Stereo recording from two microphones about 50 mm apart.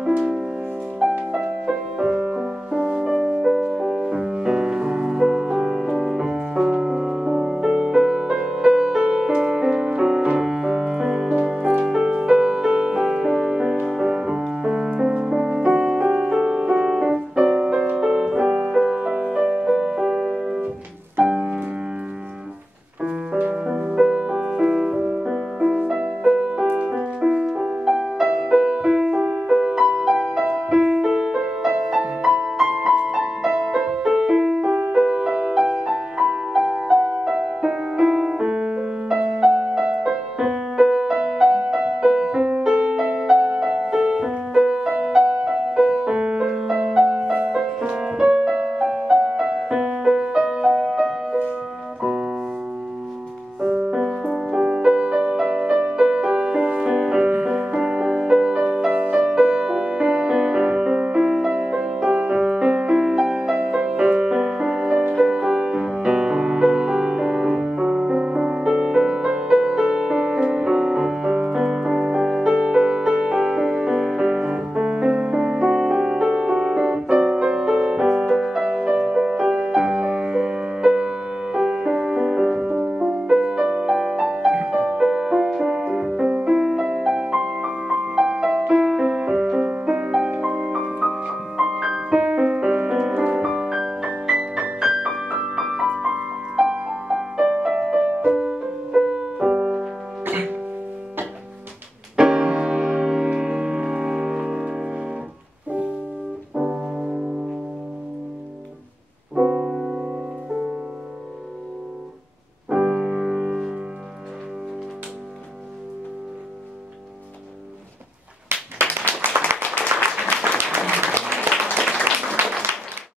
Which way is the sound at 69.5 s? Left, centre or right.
Centre.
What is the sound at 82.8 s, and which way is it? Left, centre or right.
Music, right.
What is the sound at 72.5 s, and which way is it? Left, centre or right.
Music, centre.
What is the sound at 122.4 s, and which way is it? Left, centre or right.
Applause, right.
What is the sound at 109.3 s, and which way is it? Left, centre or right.
Piano, centre.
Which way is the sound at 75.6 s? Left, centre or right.
Centre.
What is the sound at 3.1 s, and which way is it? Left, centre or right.
Music, centre.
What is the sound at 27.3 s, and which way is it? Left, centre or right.
Music, centre.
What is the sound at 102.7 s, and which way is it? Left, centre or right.
Music, right.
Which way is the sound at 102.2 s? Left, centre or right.
Centre.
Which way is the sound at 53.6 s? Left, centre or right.
Centre.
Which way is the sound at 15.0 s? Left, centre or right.
Centre.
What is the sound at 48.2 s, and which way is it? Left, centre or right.
Music, centre.